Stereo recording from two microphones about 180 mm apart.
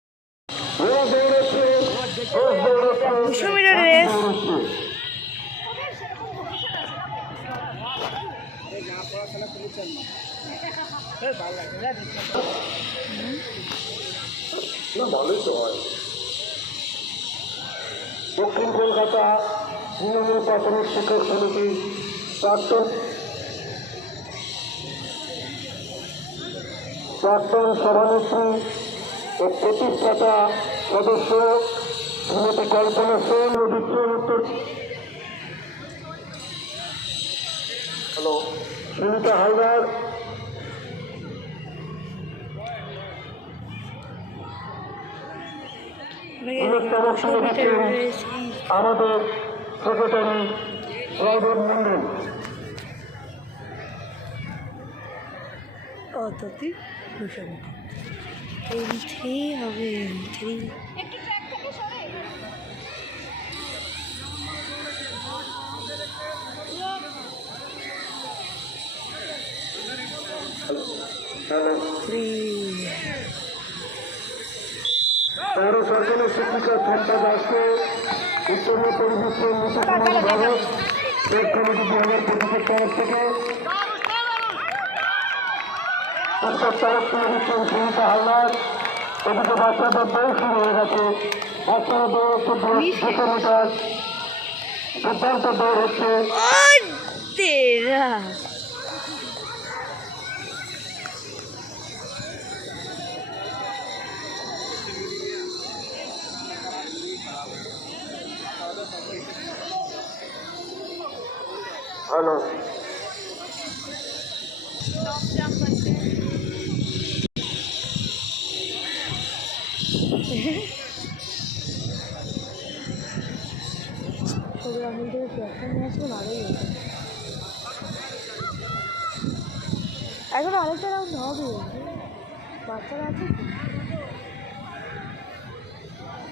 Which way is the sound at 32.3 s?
55° left (ahead or behind).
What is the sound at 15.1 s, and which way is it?
Speech, 65° left (ahead or behind).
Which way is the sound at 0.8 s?
30° left (ahead or behind).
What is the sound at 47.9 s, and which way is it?
Speech, 15° right (ahead or behind).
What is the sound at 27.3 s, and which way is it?
Speech, 60° left (ahead or behind).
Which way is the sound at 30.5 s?
75° right (ahead or behind).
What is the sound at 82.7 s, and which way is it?
Speech, 45° right (ahead or behind).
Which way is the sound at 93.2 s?
20° left (ahead or behind).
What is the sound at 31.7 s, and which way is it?
Music, 75° right (ahead or behind).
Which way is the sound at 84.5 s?
10° left (ahead or behind).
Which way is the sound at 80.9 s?
70° right (ahead or behind).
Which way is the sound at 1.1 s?
50° left (ahead or behind).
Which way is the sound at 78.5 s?
40° left (ahead or behind).